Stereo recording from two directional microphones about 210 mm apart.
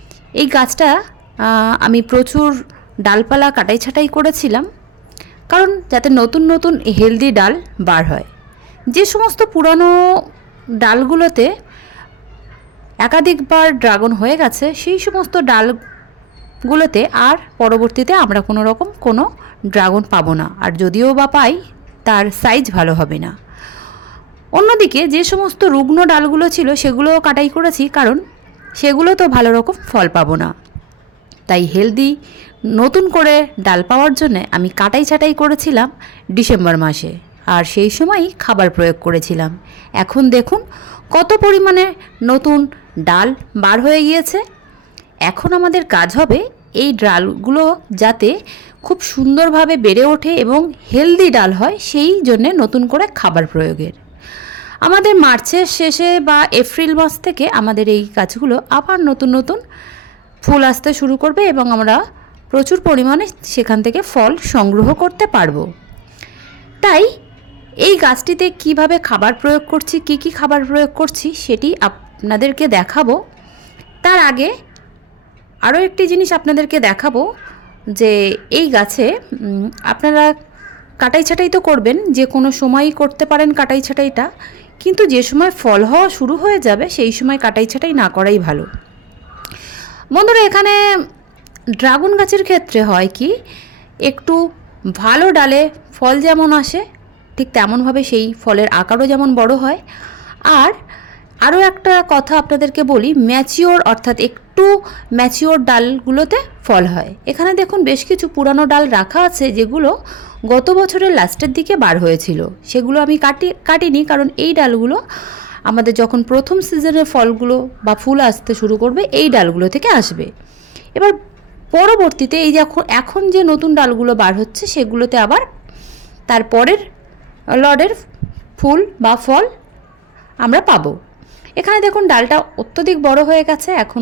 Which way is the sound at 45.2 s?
45° right (ahead or behind).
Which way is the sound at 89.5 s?
40° right (ahead or behind).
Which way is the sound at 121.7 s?
40° right (ahead or behind).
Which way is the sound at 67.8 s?
50° right (ahead or behind).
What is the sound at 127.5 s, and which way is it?
A woman's voice, 45° right (ahead or behind).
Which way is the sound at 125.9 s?
40° right (ahead or behind).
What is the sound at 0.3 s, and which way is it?
A woman's voice, 50° right (ahead or behind).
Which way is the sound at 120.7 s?
40° right (ahead or behind).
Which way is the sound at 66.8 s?
45° right (ahead or behind).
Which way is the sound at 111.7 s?
45° right (ahead or behind).